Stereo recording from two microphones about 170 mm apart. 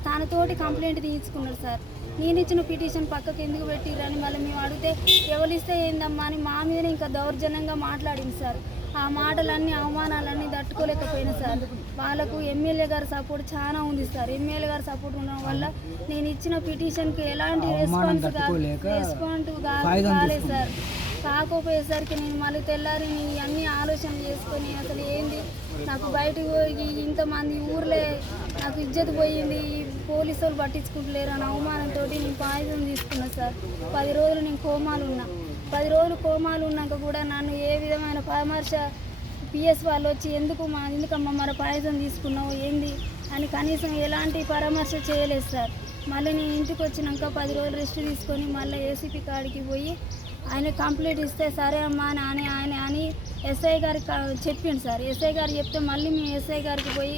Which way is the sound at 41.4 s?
15° right (ahead or behind).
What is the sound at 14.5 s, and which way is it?
Speech, 15° right (ahead or behind).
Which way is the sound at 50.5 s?
15° right (ahead or behind).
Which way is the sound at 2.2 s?
15° right (ahead or behind).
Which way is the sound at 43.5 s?
15° right (ahead or behind).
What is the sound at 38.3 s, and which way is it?
A woman's voice, 15° right (ahead or behind).